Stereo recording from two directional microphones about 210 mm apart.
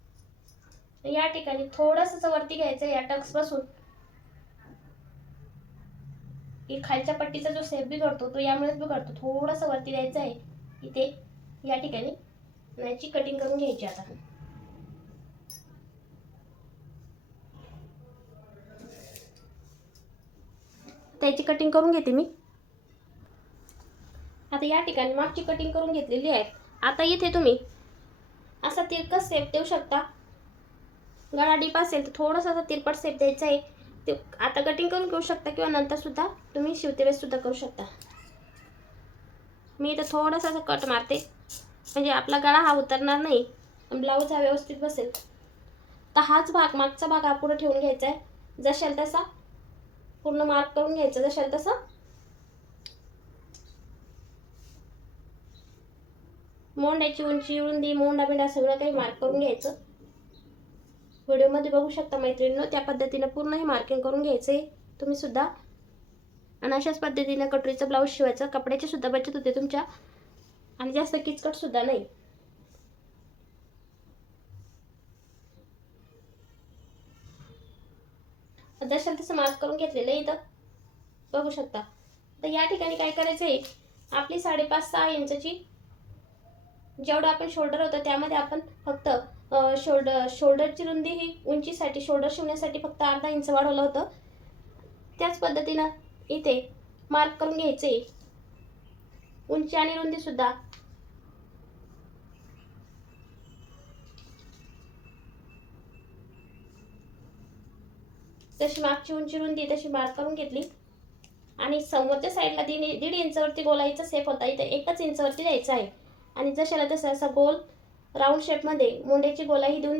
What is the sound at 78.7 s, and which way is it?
A woman's voice, 30° right (ahead or behind).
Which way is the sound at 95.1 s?
15° right (ahead or behind).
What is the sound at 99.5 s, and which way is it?
A woman's voice, 20° right (ahead or behind).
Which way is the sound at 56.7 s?
25° right (ahead or behind).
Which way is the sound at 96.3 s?
15° right (ahead or behind).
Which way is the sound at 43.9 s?
25° right (ahead or behind).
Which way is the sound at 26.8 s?
5° right (ahead or behind).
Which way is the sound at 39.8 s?
10° right (ahead or behind).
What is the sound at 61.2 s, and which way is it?
A woman's voice, 25° right (ahead or behind).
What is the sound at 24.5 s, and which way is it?
A woman's voice, 30° right (ahead or behind).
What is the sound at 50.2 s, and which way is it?
A woman's voice, 25° right (ahead or behind).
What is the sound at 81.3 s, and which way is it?
A woman's voice, 25° right (ahead or behind).